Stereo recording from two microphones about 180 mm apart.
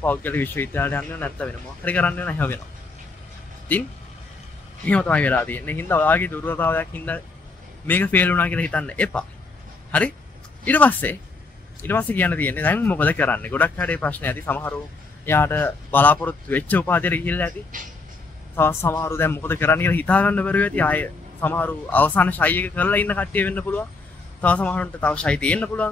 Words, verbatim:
පෞද්ගලික විශ්වවිද්‍යාලයට යන්න නැත්ත වෙනවා. හරි කරන්න වෙන හැම වෙනවා. ඉතින් එහෙම තමයි වෙලා තියෙන්නේ. හින්දා ඔයාගේ දුර්වලතාවයක් හින්දා මේක ෆේල් වුණා කියලා හිතන්න එපා. හරි? ඊට පස්සේ ඊට පස්සේ කියන්න තියෙන්නේ දැන් මොකද කරන්නේ? ගොඩක් අය ප්‍රශ්න ඇති. සමහරව යාට බලාපොරොත්තු වෙච්ච උපාධියට ගිහිල්ලා ඇති. තවත් සමහරව දැන් මොකද කරන්නේ කියලා හිතා ගන්න බැරුව ඇති. ආයේ සමහරව අවසාන ෂයි එක කරලා ඉන්න කට්ටිය වෙන්න පුළුවන්. තව සමහරවන්ට තව ෂයි තියෙන්න පුළුවන්.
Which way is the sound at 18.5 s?
15° left (ahead or behind).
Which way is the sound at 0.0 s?
10° left (ahead or behind).